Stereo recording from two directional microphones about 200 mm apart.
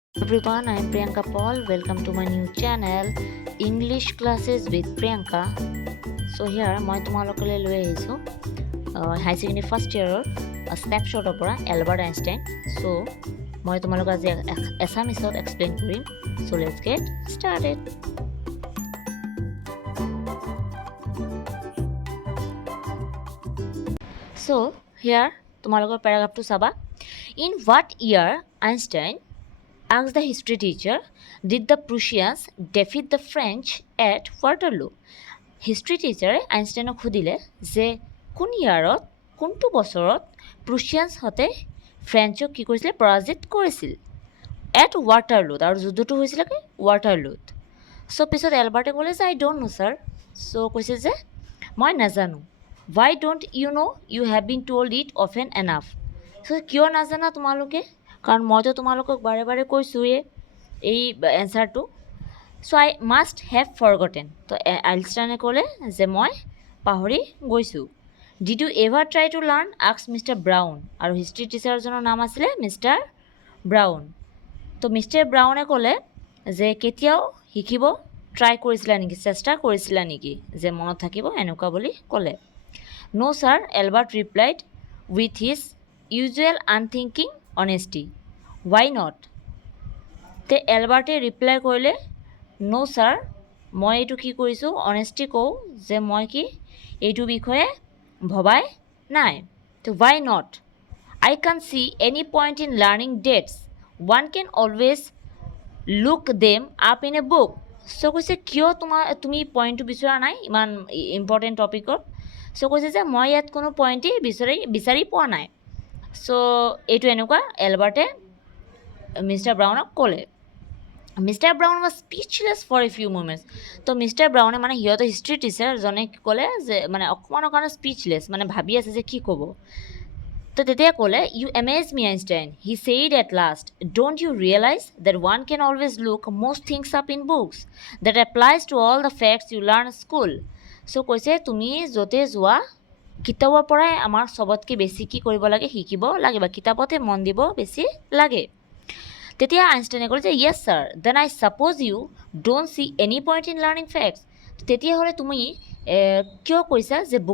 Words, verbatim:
Everyone, I am Priyanka Paul. Welcome to my new channel English Classes with Priyanka. So here মই তোমালোকলৈ লৈ আহিছো হাই secondary first ইয়াৰৰ স্ন্যাপশ্বটৰ পৰা Albert Einstein. So মই তোমালোকক আজি এছামিছত এক্সপ্লেইন কৰিম. So let's get স্টাৰ্টেড. So here তোমালোকৰ প্যাৰাগ্ৰাফটো চাবা. In what year Einstein, asked the history teacher, did the Prussians defeat the French at Waterloo? History teacher আইনষ্টাইনক সুধিলে যে কোন ইয়াৰত কোনটো বছৰত প্ৰুছিয়ানছ হতে ফ্ৰেঞ্চক কি কৰিছিল, পৰাজিত কৰিছিল. এট ৱাটাৰলুত, আৰু যুদ্ধটো হৈছিল কি ৱাটাৰলুত. চ' পিছত এলবাৰ্টে ক'লে যে আই ডোণ্ট নো ছাৰ. চ' কৈছে যে মই নাজানো. Why don't you know? You have been told it often enough. So কিয় নাজানা তোমালোকে? কাৰণ মইতো তোমালোকক বাৰে বাৰে কৈছোঁয়ে এই এনচাৰটো. চ' আই মাষ্ট হেভ ফৰগটেন. তো আইনষ্টাইনে ক'লে যে মই পাহৰি গৈছোঁ. Did U ever try two learn? Ask mister brown. আৰু হিষ্ট্ৰী টিচাৰজনৰ নাম আছিলে মিষ্টাৰ ব্ৰাউন. তো মিষ্টাৰ ব্ৰাউনে ক'লে যে কেতিয়াও শিকিব ট্ৰাই কৰিছিলা নেকি, চেষ্টা কৰিছিলা নেকি যে মনত থাকিব, এনেকুৱা বুলি ক'লে. No sir, Albert replied with his usual unthinking honesty. Why not? তে এলবাৰ্টে ৰিপ্লাই কৰিলে, no sir, মই এইটো কি কৰিছোঁ, অনেষ্টি কওঁ যে মই কি এইটো বিষয়ে ভবাই নাই. তো why not? I can't see any point in learning dates. One can always look them up in a book. So কৈছে কিয় তোমাৰ তুমি পইণ্টটো বিচৰা নাই ইমান ইম্পৰ্টেণ্ট টপিকত. চ' কৈছে যে মই ইয়াত কোনো পইণ্টেই বিচাৰি বিচাৰি পোৱা নাই. চ' এইটো এনেকুৱা এলবাৰ্টে মিষ্টাৰ ব্ৰাউনক ক'লে. Mister brown was স্পীচলেছ for a few moments. তো মিষ্টাৰ ব্ৰাউনে মানে সিহঁতৰ হিষ্ট্ৰী টিচাৰজনে ক'লে যে মানে অকণমানৰ কাৰণে স্পীচলেছ, মানে ভাবি আছে যে কি ক'ব. তো তেতিয়া ক'লে, U amaze me Einstein, he said at last, don't U realise that one can always look most things up in books that এপ্লাইজ to all the facts U learn school. চ' কৈছে তুমি য'তে যোৱা কিতাপৰ পৰাই আমাৰ চবতকৈ বেছি কি কৰিব লাগে, শিকিব লাগে, বা কিতাপতে মন দিব বেছি লাগে. তেতিয়া আইনষ্টাইনে ক'লে যে য়েছ sir, then I suppose U don't C any point in learning facts. তেতিয়াহ'লে তুমি কিয় কৈছা যে বুক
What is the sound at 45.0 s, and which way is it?
A woman's voice, 50° left (ahead or behind).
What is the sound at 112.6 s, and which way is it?
Speech, 45° left (ahead or behind).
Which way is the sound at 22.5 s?
Centre (ahead or behind).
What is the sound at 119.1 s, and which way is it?
Speech, 40° left (ahead or behind).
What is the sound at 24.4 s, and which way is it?
A woman's voice, 45° left (ahead or behind).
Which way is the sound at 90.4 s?
50° left (ahead or behind).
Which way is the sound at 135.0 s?
50° left (ahead or behind).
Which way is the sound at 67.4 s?
45° left (ahead or behind).